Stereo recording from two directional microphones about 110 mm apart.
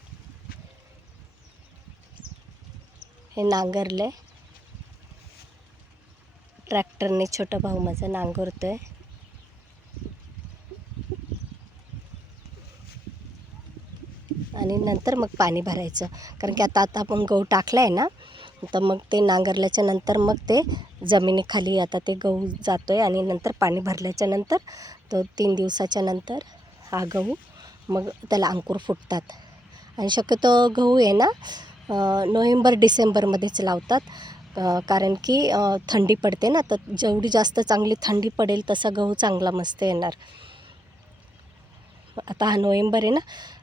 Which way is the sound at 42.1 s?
40° right (ahead or behind).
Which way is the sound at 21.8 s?
40° right (ahead or behind).